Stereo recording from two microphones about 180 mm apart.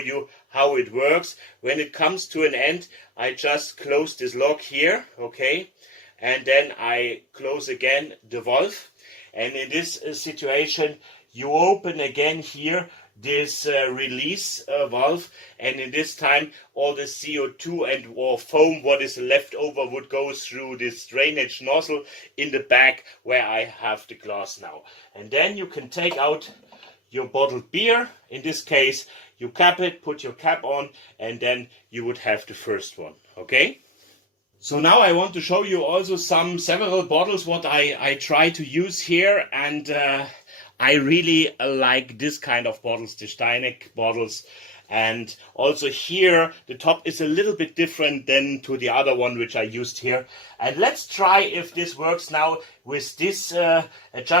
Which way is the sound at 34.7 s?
55° left (ahead or behind).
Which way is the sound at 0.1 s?
45° left (ahead or behind).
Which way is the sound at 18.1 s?
50° left (ahead or behind).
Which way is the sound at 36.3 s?
50° left (ahead or behind).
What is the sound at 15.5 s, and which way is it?
Speech, 45° left (ahead or behind).